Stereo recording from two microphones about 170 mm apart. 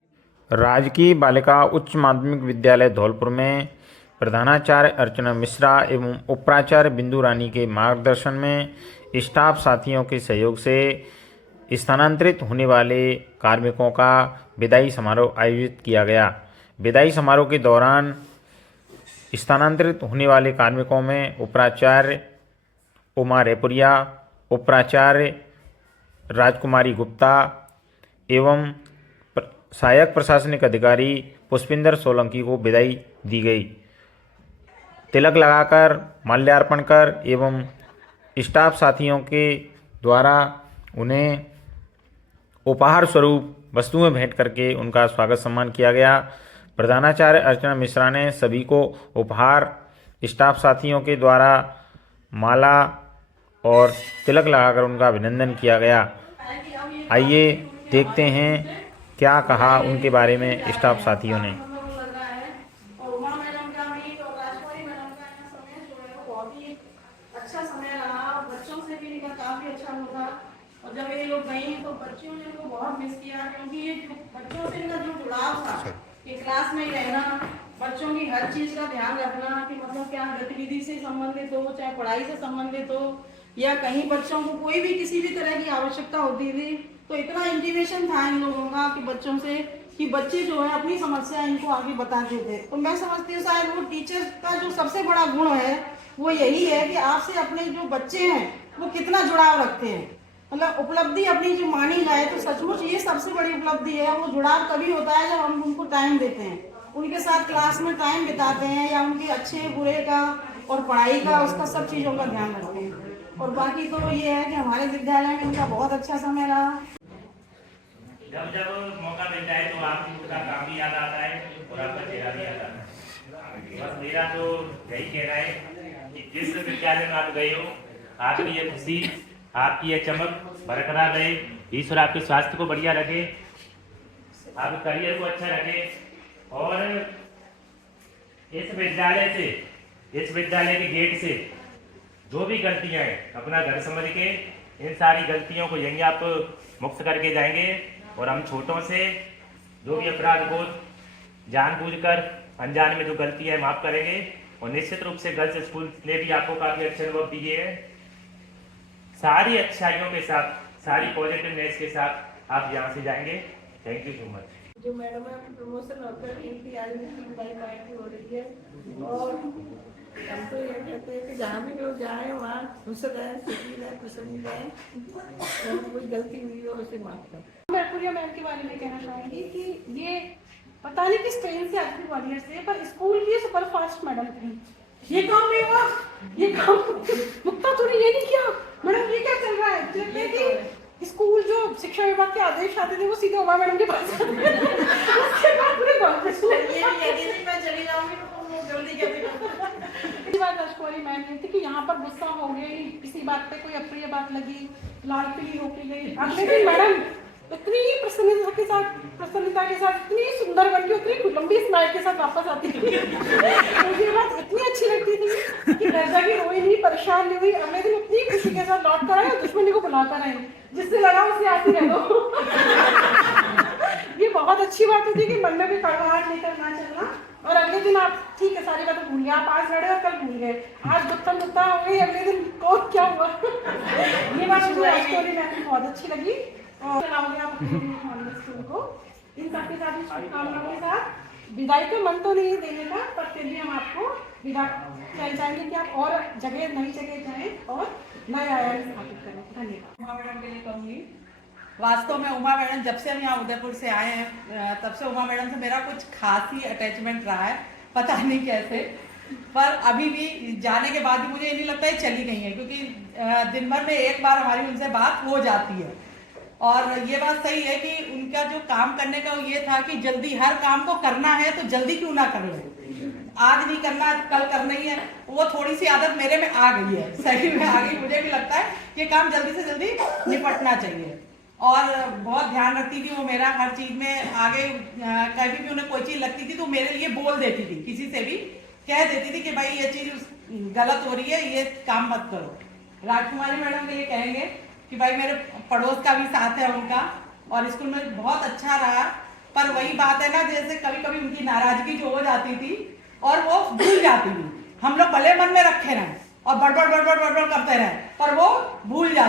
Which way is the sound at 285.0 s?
20° right (ahead or behind).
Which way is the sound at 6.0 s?
Centre (ahead or behind).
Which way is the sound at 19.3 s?
10° left (ahead or behind).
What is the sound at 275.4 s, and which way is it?
A woman's voice, 20° right (ahead or behind).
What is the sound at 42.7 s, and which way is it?
A man's voice, 15° left (ahead or behind).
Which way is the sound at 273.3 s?
20° right (ahead or behind).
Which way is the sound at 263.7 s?
20° right (ahead or behind).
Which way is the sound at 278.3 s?
20° right (ahead or behind).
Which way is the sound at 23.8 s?
10° left (ahead or behind).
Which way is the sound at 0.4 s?
20° left (ahead or behind).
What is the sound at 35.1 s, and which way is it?
A man's voice, 10° left (ahead or behind).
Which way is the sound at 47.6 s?
5° left (ahead or behind).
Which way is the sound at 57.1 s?
15° left (ahead or behind).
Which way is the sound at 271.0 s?
50° right (ahead or behind).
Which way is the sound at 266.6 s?
20° right (ahead or behind).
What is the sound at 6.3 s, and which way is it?
A man's voice, 10° left (ahead or behind).